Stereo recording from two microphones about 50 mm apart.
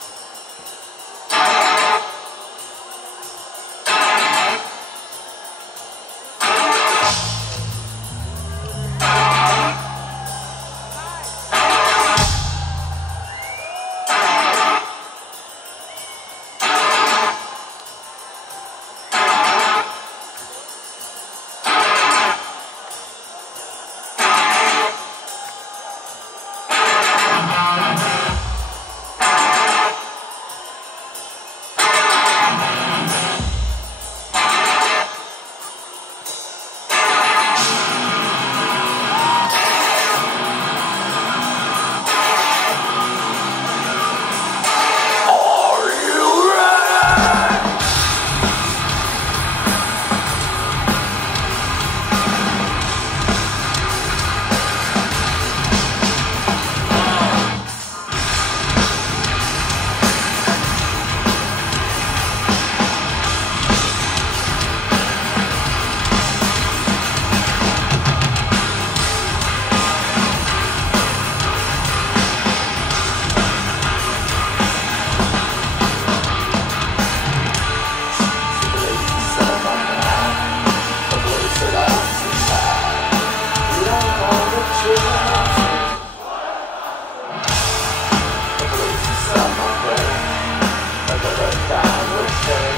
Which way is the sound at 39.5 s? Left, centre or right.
Left.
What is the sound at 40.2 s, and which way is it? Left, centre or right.
Music, right.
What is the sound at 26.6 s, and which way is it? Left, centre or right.
Music, centre.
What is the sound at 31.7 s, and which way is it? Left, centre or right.
Music, centre.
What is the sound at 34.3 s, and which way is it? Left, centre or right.
Music, centre.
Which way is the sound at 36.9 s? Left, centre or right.
Centre.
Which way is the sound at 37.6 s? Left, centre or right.
Right.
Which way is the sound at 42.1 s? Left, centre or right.
Left.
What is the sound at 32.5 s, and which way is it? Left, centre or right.
Music, right.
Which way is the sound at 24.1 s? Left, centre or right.
Centre.